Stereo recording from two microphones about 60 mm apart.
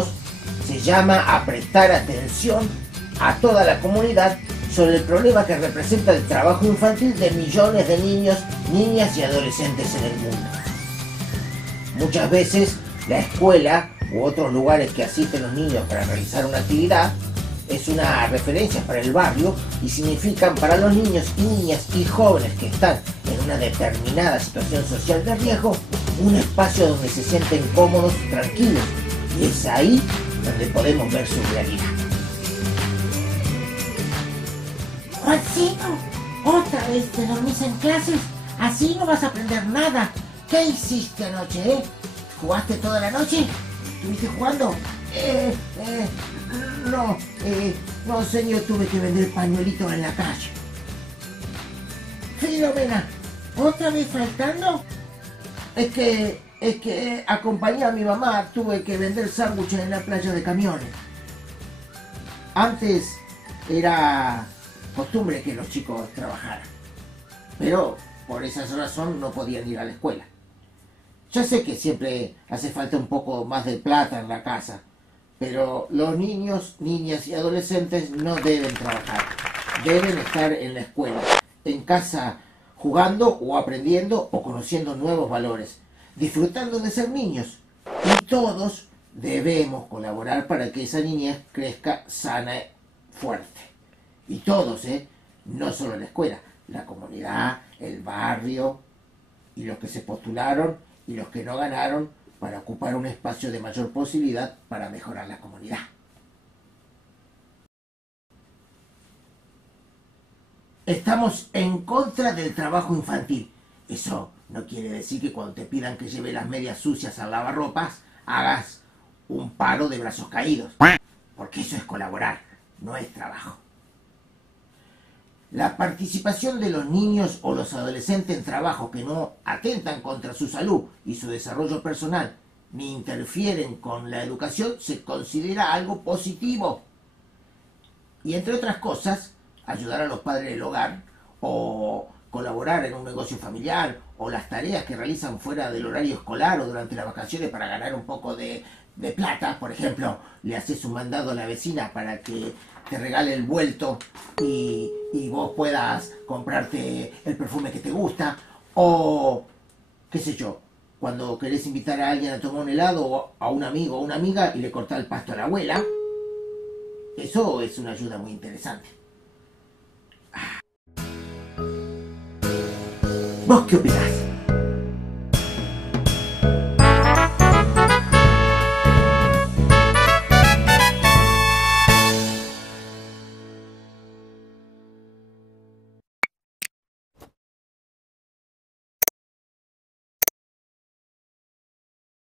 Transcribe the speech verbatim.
se llama a prestar atención a toda la comunidad sobre el problema que representa el trabajo infantil de millones de niños, niñas y adolescentes en el mundo. Muchas veces la escuela u otros lugares que asisten los niños para realizar una actividad es una referencia para el barrio y significan para los niños y niñas y jóvenes que están en una determinada situación social de riesgo un espacio donde se sienten cómodos y tranquilos, y es ahí donde podemos ver su realidad. Juancito, otra vez te dormís en clases, así no vas a aprender nada. ¿Qué hiciste anoche, eh? ¿Jugaste toda la noche? ¿Estuviste jugando? Eh, eh, no, eh, no señor, tuve que vender pañuelitos en la calle. Filomena, ¿otra vez faltando? Es que, es que acompañé a mi mamá, tuve que vender sándwiches en la playa de Camiones. Antes era costumbre que los chicos trabajaran, pero por esa razón no podían ir a la escuela. Ya sé que siempre hace falta un poco más de plata en la casa, pero los niños, niñas y adolescentes no deben trabajar, deben estar en la escuela, en casa, jugando o aprendiendo o conociendo nuevos valores, disfrutando de ser niños. Y todos debemos colaborar para que esa niñez crezca sana y fuerte. Y todos, ¿eh? No solo la escuela, la comunidad, el barrio, y los que se postularon y los que no ganaron para ocupar un espacio de mayor posibilidad para mejorar la comunidad. Estamos en contra del trabajo infantil. Eso no quiere decir que cuando te pidan que lleve las medias sucias al lavarropas, hagas un paro de brazos caídos. Porque eso es colaborar, no es trabajo. La participación de los niños o los adolescentes en trabajos que no atentan contra su salud y su desarrollo personal, ni interfieren con la educación, se considera algo positivo. Y entre otras cosas, ayudar a los padres del hogar, o colaborar en un negocio familiar, o las tareas que realizan fuera del horario escolar o durante las vacaciones para ganar un poco de, de plata. Por ejemplo, le haces un mandado a la vecina para que te regale el vuelto y, y vos puedas comprarte el perfume que te gusta, o qué sé yo, cuando querés invitar a alguien a tomar un helado, o a un amigo o una amiga y le cortás el pasto a la abuela. Eso es una ayuda muy interesante. ¿Vos qué opinás?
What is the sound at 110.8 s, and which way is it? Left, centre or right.
Speech, right.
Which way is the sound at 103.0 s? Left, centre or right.
Right.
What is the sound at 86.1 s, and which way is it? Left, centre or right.
Speech, right.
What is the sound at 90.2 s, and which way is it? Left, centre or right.
Speech, right.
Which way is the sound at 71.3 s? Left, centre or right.
Right.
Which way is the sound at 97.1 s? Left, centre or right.
Right.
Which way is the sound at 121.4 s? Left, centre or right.
Right.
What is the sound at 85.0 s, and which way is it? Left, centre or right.
Speech, right.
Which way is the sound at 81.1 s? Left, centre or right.
Centre.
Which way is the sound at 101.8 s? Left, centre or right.
Centre.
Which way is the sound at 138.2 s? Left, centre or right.
Right.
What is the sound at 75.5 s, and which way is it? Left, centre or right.
Speech, centre.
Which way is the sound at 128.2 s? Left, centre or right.
Centre.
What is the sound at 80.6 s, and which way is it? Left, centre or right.
Speech, centre.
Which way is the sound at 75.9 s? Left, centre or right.
Right.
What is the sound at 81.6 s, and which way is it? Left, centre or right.
A woman's voice, right.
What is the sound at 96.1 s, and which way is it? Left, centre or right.
Speech, centre.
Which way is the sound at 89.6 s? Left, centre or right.
Centre.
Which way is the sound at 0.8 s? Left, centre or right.
Centre.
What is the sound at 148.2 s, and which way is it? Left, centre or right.
Speech, right.